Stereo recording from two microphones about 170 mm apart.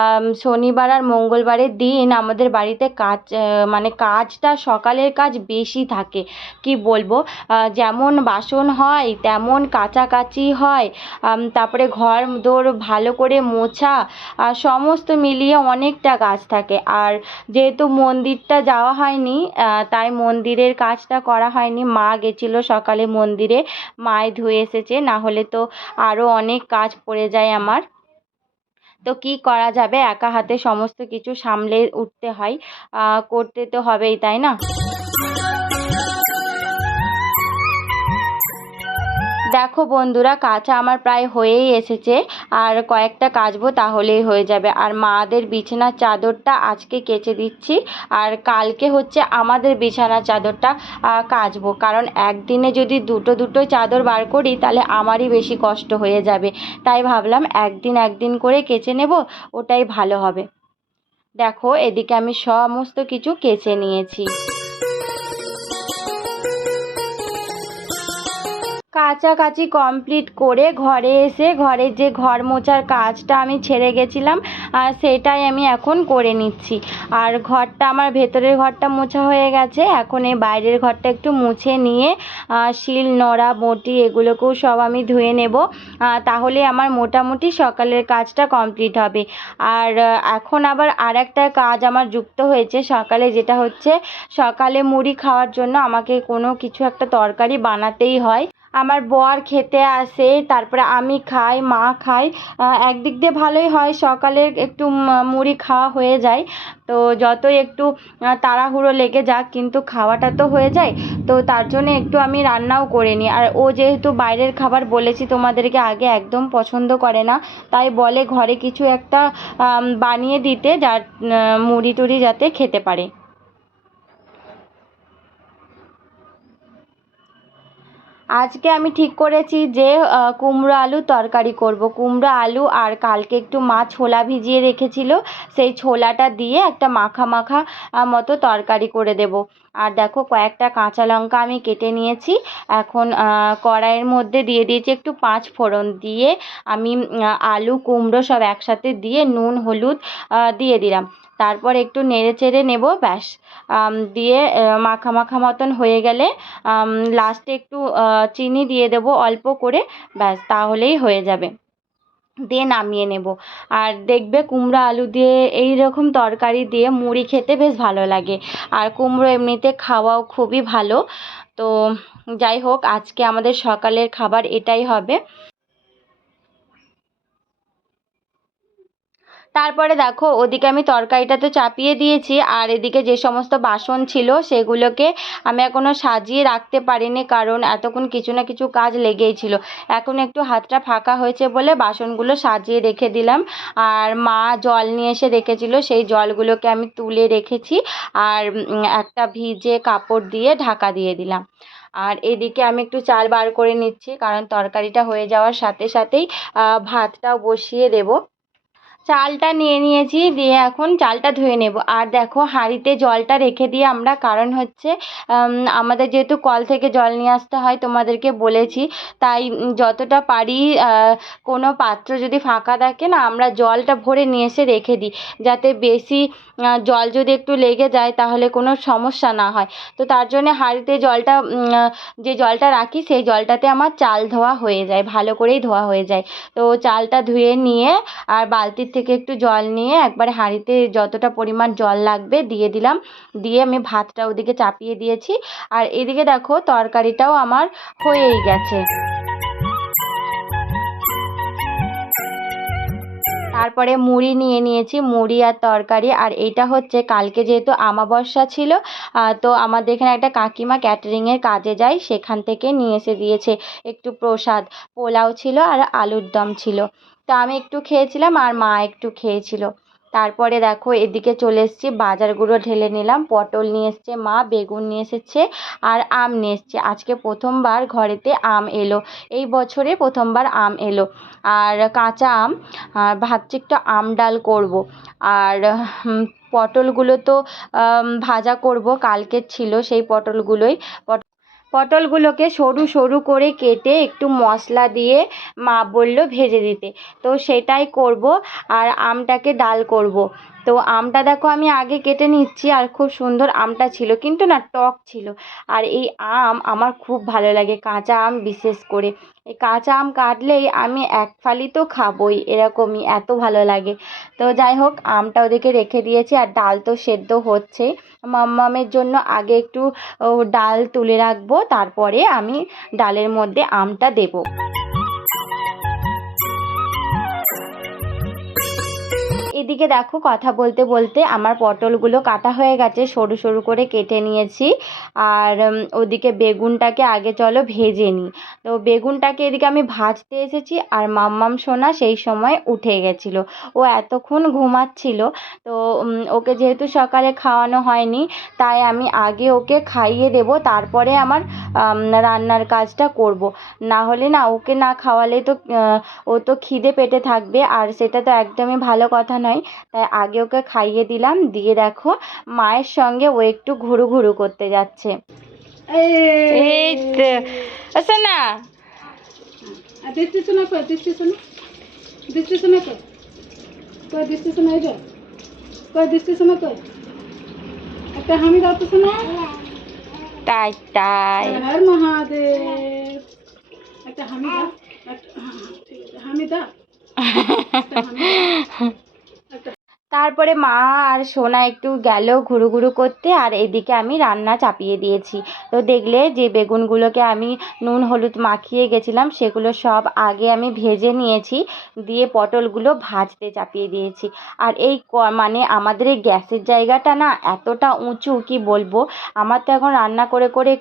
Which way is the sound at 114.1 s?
15° right (ahead or behind).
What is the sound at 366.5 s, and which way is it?
Speech, 10° left (ahead or behind).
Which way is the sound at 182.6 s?
Centre (ahead or behind).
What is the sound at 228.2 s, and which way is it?
A woman's voice, centre (ahead or behind).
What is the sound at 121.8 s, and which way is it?
A woman's voice, 20° right (ahead or behind).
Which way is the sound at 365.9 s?
20° left (ahead or behind).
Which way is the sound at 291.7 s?
20° right (ahead or behind).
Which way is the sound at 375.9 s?
15° left (ahead or behind).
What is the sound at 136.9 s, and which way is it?
A woman's voice, 10° right (ahead or behind).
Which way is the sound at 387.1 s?
5° left (ahead or behind).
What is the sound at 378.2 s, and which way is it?
Speech, 15° left (ahead or behind).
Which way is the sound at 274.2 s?
5° right (ahead or behind).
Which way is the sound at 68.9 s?
20° right (ahead or behind).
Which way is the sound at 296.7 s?
10° right (ahead or behind).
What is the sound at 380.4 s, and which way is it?
Speech, 10° left (ahead or behind).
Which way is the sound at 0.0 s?
Centre (ahead or behind).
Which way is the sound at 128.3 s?
15° right (ahead or behind).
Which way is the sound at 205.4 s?
Centre (ahead or behind).